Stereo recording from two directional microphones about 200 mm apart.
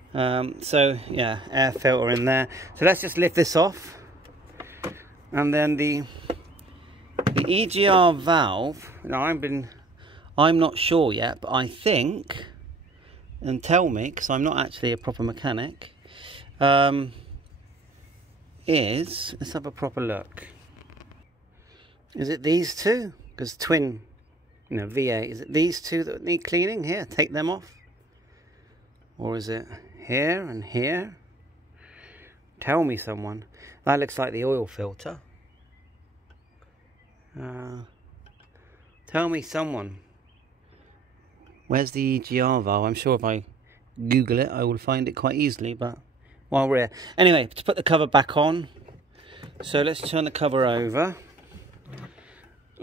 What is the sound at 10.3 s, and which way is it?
Speech, 25° right (ahead or behind).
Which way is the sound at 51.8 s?
5° right (ahead or behind).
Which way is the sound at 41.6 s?
50° right (ahead or behind).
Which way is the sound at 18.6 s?
30° right (ahead or behind).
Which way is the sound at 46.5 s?
10° right (ahead or behind).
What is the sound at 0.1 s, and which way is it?
Speech, 25° right (ahead or behind).